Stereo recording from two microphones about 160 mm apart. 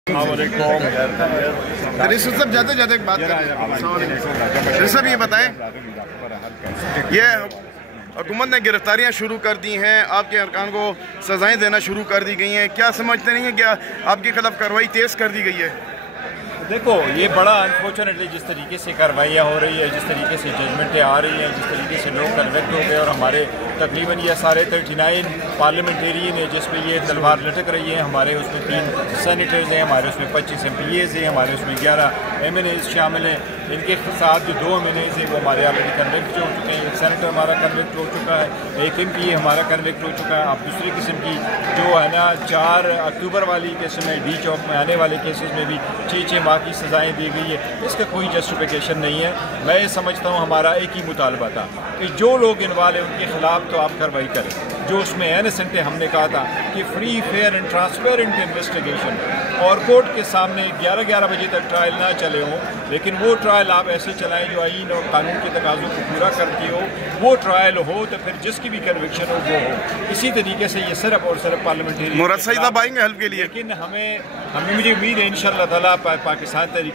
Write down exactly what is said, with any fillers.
Minister साहब जाते जाते एक बात मिनिस्टर साहब ये बताएं, ये हुकूमत ने गिरफ्तारियां शुरू कर दी हैं, आपके अरकान को सजाएं देना शुरू कर दी गई हैं, क्या समझते नहीं हैं क्या आपके खिलाफ कार्रवाई तेज़ कर दी गई है? देखो, ये बड़ा अनफॉर्चुनेटली जिस तरीके से कार्रवाइयाँ हो रही है, जिस तरीके से जजमेंटें आ रही हैं, जिस तरीके से लोग कन्वेक्ट हो गए और हमारे तकरीबन ये सारे थर्टी नाइन पार्लियामेंटेरियन है जिसमें ये तलवार लटक रही है, हमारे उसमें तीन सेनेटर्स हैं, हमारे उसमें पच्चीस एम पी एज़ हैं, हमारे उसमें ग्यारह एम एन एज़ शामिल हैं, इनके साथ जो दो एम एन एज़ हैं वो हमारे ऑलरेडी कन्वेक्ट हो चुके हैं, एक सेनेटर हमारा कन्वेक्ट हो चुका है, एक एम पी हमारा कन्वेक्ट हो चुका है। अब दूसरी किस्म की जो है ना चार अक्टूबर वाली केस में डी चौक में आने वाले केसेस में भी छः छः माह की सज़ाएँ दी गई है, इसका कोई जस्टिफिकेशन नहीं है। मैं ये समझता हूँ हमारा एक ही मुतालबा था कि जो लोग इन्वॉल्व हैं उनके खिलाफ तो आप कार्रवाई करें, जो उसमें इनोसेंट है। हमने कहा था कि free fair and transparent investigation और कोर्ट के सामने ग्यारह ग्यारह बजे तक ट्रायल ना चले हों, लेकिन वो ट्रायल आप ऐसे चलाएं जो आईन और कानून के तकाज़ों को पूरा करती हो, वो ट्रायल हो तो फिर जिसकी भी कन्विक्शन हो वो हो। इसी तरीके से ये सिर्फ और सिर्फ पार्लियामेंट्री मुराद साहब आएंगे हेल्प के लिए, लेकिन हमें हमें मुझे उम्मीद है इंशाअल्लाह ताला पाकिस्तान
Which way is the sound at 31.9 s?
45° left (ahead or behind).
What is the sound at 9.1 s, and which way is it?
A man's voice, 30° left (ahead or behind).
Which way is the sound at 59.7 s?
35° left (ahead or behind).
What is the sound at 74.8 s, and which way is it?
A man's voice, 45° left (ahead or behind).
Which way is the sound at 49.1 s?
35° left (ahead or behind).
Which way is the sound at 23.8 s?
35° left (ahead or behind).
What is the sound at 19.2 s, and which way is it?
Speech, 45° left (ahead or behind).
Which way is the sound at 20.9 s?
35° left (ahead or behind).